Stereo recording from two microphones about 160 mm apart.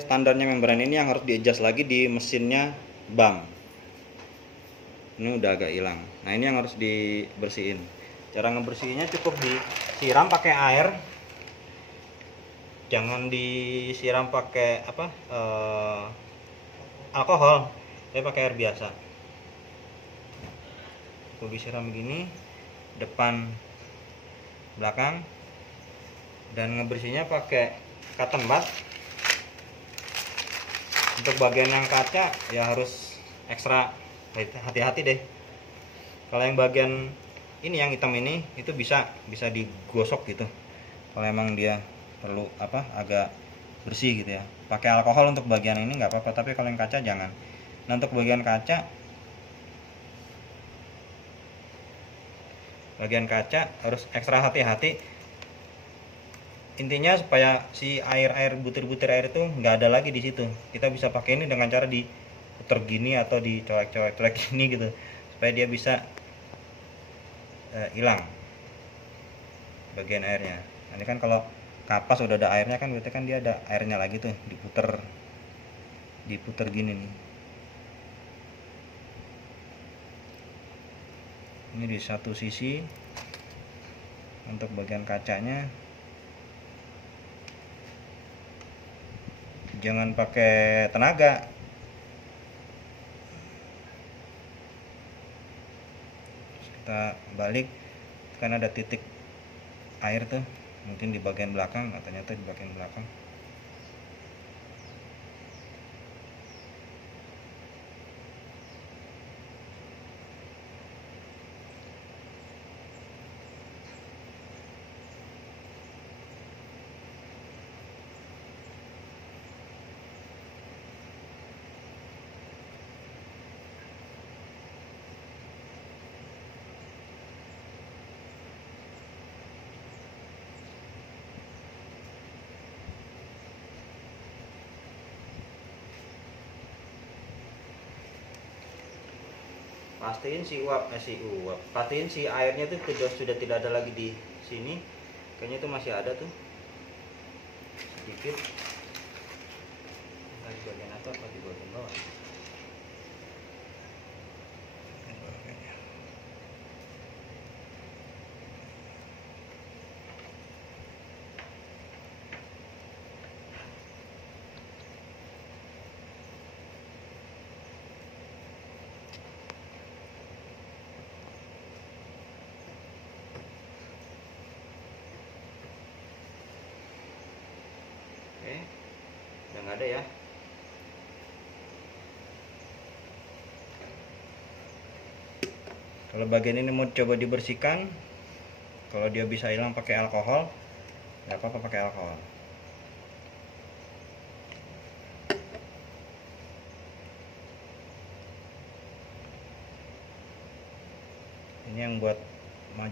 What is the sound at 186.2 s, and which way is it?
Speech, 70° left (ahead or behind).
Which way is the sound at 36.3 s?
60° left (ahead or behind).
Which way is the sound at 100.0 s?
85° left.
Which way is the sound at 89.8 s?
80° left.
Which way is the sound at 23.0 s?
75° left (ahead or behind).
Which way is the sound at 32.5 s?
60° left (ahead or behind).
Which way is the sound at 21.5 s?
55° left (ahead or behind).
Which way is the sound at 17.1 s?
50° left (ahead or behind).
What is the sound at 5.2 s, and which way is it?
Speech, 65° left (ahead or behind).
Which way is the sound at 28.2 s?
50° left (ahead or behind).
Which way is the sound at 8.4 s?
40° left (ahead or behind).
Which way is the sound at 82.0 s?
90° left.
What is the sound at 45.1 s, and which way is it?
Speech, 70° left (ahead or behind).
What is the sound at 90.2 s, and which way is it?
Speech, 85° left.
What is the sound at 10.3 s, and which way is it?
Speech, 25° left (ahead or behind).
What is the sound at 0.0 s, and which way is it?
A man's voice, 65° left (ahead or behind).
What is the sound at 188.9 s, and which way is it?
Speech, 70° left (ahead or behind).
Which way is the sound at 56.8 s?
90° left.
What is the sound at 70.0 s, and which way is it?
Speech, 90° left.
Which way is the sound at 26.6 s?
90° left.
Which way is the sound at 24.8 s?
80° left.